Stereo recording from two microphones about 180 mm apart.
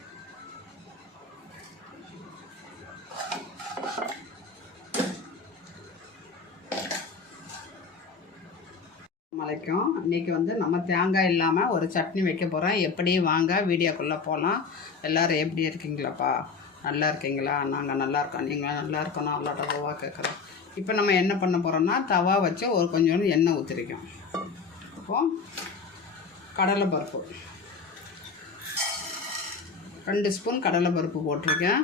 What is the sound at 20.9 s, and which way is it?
Speech, 60° left (ahead or behind).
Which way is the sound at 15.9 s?
55° left (ahead or behind).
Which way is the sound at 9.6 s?
65° left (ahead or behind).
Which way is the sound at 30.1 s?
60° left (ahead or behind).